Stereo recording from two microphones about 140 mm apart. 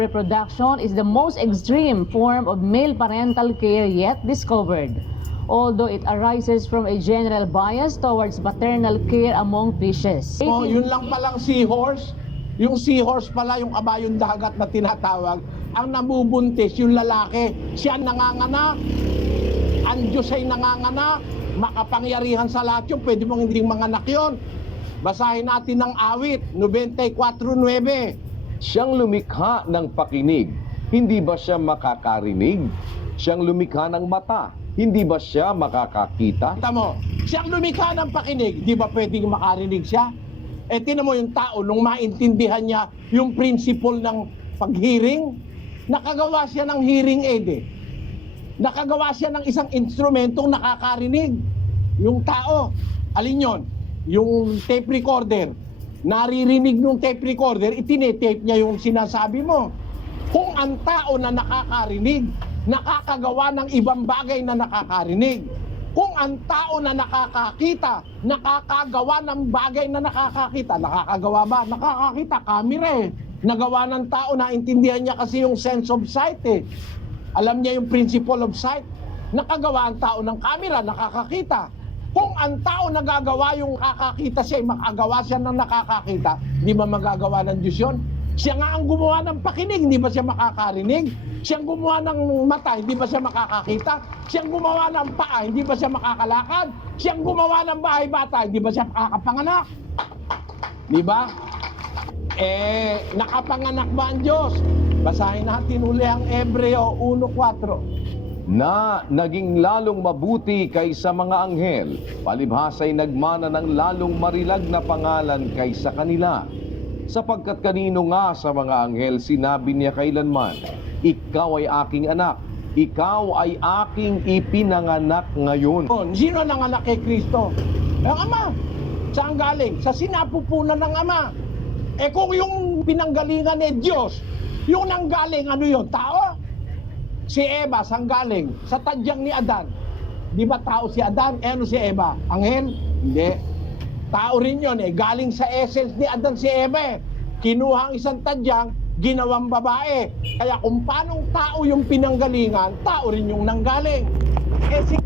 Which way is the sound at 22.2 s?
35° left (ahead or behind).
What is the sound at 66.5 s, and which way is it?
A man's voice, 35° left (ahead or behind).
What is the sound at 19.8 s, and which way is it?
A man's voice, 35° left (ahead or behind).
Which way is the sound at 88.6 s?
35° left (ahead or behind).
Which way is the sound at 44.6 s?
35° left (ahead or behind).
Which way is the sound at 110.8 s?
35° left (ahead or behind).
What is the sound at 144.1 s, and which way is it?
A man's voice, 35° left (ahead or behind).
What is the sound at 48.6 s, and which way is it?
A man's voice, 35° left (ahead or behind).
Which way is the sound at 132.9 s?
35° left (ahead or behind).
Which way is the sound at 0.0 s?
40° left (ahead or behind).